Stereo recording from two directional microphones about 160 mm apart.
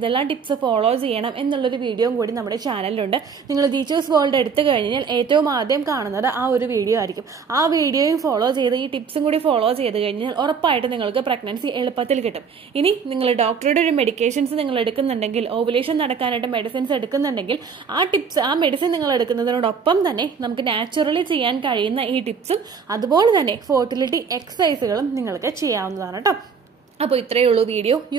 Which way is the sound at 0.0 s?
35° right (ahead or behind).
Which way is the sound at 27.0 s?
40° right (ahead or behind).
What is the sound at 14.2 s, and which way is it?
A woman's voice, 45° right (ahead or behind).